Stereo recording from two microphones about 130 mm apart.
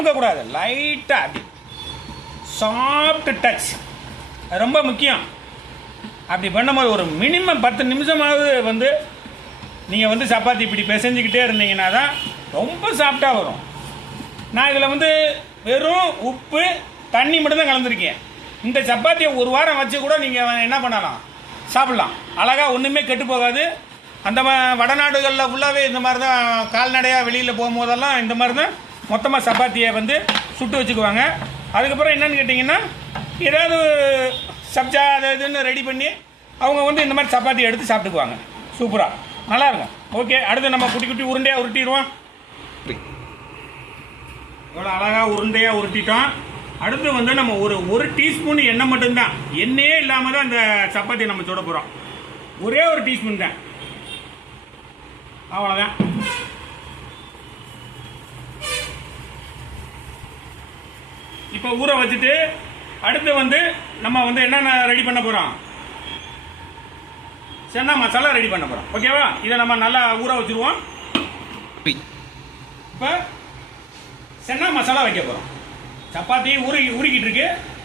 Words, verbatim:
கூடாது, லைட்டாக அப்படி சாஃப்ட் டச் ரொம்ப முக்கியம். அப்படி பண்ணும்போது ஒரு மினிமம் பத்து நிமிஷமாவது வந்து நீங்கள் வந்து சப்பாத்தி இப்படி பிசைஞ்சிக்கிட்டே இருந்தீங்கன்னா தான் ரொம்ப சாஃப்டாக வரும். நான் இதில் வந்து வெறும் உப்பு தண்ணி மட்டும்தான் கலந்துருக்கேன். இந்த சப்பாத்தியை ஒரு வாரம் வச்சு கூட நீங்கள் என்ன பண்ணலாம், சாப்பிட்லாம். அழகாக ஒன்றுமே கெட்டு போகாது. அந்த வடநாடுகளில் ஃபுல்லாகவே இந்த மாதிரி தான் கால்நடையாக வெளியில் போகும்போதெல்லாம் இந்த மாதிரி தான் மொத்தமாக சப்பாத்தியை வந்து சுட்டு வச்சுக்குவாங்க. அதுக்கப்புறம் என்னென்னு கேட்டிங்கன்னா ஏதாவது சப்ஜா அது இதுன்னு ரெடி பண்ணி அவங்க வந்து இந்த மாதிரி சப்பாத்தி எடுத்து சாப்பிட்டுக்குவாங்க. சூப்பராக நல்லாயிருக்கும். ஓகே, அடுத்து நம்ம குட்டி குட்டி உருண்டையாக உருட்டிடுவோம். இவ்வளோ அழகாக உருண்டையாக உருட்டிட்டோம். அடுத்து வந்து நம்ம ஒரு ஒரு டீஸ்பூன் எண்ணெய் மட்டும்தான், எண்ணெயே இல்லாமல் தான் அந்த சப்பாத்தி நம்ம சுட போகிறோம். ஒரே ஒரு டீஸ்பூன் தான், அவ்வளோதான். இப்போ ஊற வச்சுட்டு அடுத்து வந்து நம்ம வந்து என்னென்ன ரெடி பண்ண போகிறோம், சென்னா மசாலா ரெடி பண்ண போகிறோம். ஓகேவா, இதை நம்ம நல்லா ஊற வச்சுருவோம். இப்போ சென்னா மசாலா வைக்க போகிறோம். சப்பாத்தி ஊறி ஊறிக்கிட்டு இருக்கு.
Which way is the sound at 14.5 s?
10° right (ahead or behind).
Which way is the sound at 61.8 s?
15° left (ahead or behind).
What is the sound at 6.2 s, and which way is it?
A man's voice, centre (ahead or behind).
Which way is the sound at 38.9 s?
5° left (ahead or behind).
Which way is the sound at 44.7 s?
Centre (ahead or behind).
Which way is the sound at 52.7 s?
25° left (ahead or behind).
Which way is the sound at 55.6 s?
10° left (ahead or behind).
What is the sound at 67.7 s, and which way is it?
A man's voice, 15° left (ahead or behind).